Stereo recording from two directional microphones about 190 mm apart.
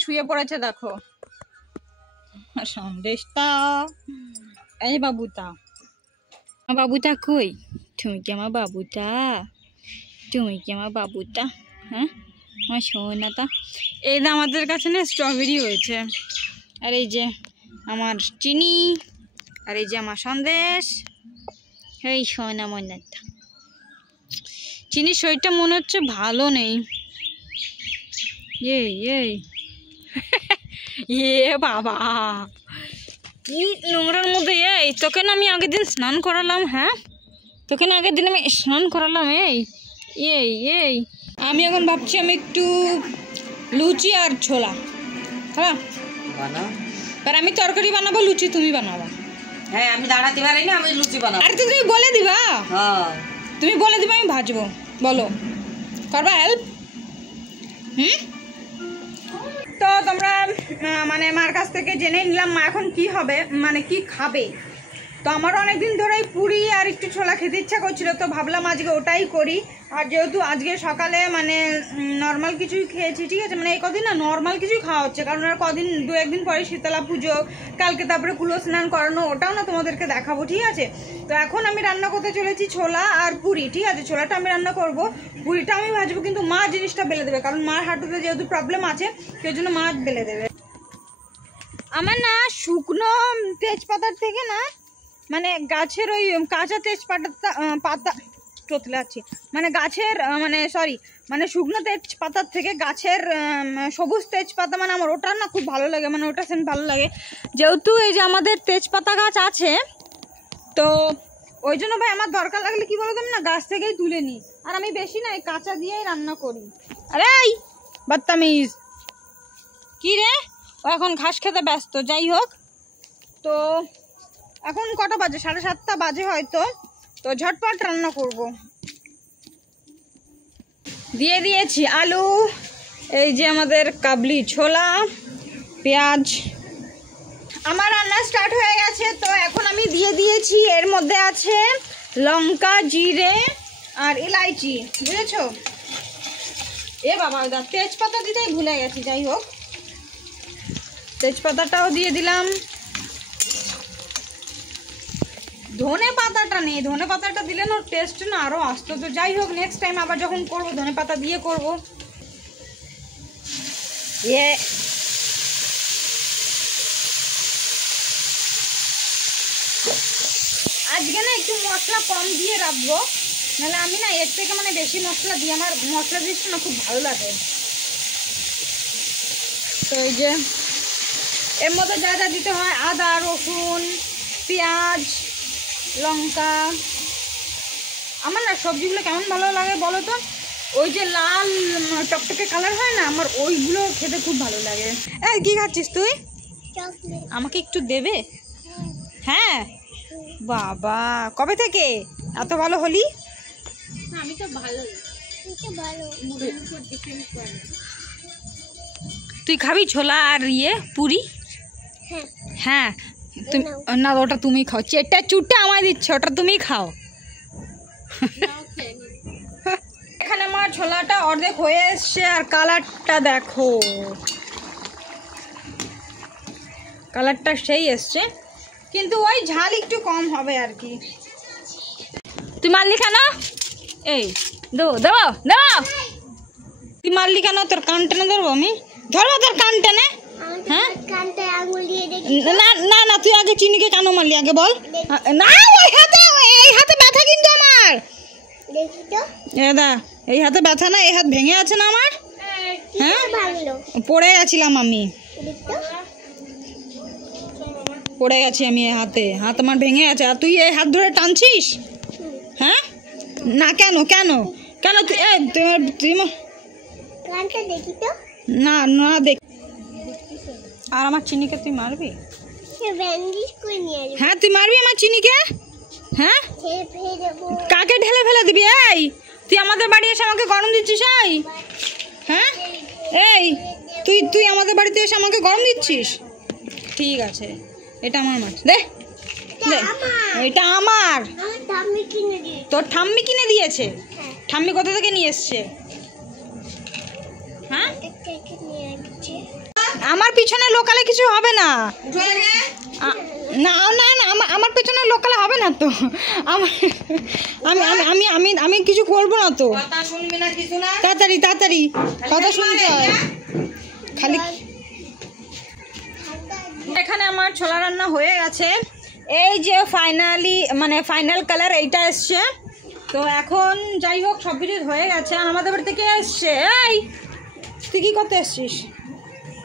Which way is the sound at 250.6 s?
50° right (ahead or behind).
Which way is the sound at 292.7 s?
10° left (ahead or behind).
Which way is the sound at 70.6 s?
Centre (ahead or behind).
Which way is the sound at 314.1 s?
45° right (ahead or behind).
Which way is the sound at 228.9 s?
5° right (ahead or behind).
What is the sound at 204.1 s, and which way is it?
Music, 50° left (ahead or behind).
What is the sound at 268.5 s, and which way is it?
A woman's voice, 55° right (ahead or behind).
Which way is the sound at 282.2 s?
45° right (ahead or behind).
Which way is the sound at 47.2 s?
30° right (ahead or behind).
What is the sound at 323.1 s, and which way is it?
A woman's voice, 25° right (ahead or behind).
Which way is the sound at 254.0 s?
55° right (ahead or behind).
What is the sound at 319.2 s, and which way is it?
A woman's voice, 10° left (ahead or behind).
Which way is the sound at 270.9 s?
35° right (ahead or behind).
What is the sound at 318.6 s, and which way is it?
A woman's voice, 30° right (ahead or behind).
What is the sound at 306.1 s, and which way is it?
Speech, 20° right (ahead or behind).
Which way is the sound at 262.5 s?
40° right (ahead or behind).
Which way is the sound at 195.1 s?
15° right (ahead or behind).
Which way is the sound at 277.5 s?
55° right (ahead or behind).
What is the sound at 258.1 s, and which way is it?
Speech, 40° right (ahead or behind).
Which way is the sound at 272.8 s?
10° right (ahead or behind).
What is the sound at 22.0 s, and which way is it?
Speech, 20° right (ahead or behind).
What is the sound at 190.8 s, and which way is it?
Speech, 15° right (ahead or behind).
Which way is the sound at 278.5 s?
20° right (ahead or behind).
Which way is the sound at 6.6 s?
45° right (ahead or behind).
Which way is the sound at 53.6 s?
30° right (ahead or behind).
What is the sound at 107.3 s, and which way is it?
Speech, 10° left (ahead or behind).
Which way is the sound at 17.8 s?
50° right (ahead or behind).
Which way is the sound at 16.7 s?
30° right (ahead or behind).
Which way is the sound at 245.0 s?
60° right (ahead or behind).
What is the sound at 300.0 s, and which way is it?
A woman's voice, centre (ahead or behind).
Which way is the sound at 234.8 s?
10° right (ahead or behind).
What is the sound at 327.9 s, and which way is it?
A woman's voice, 20° right (ahead or behind).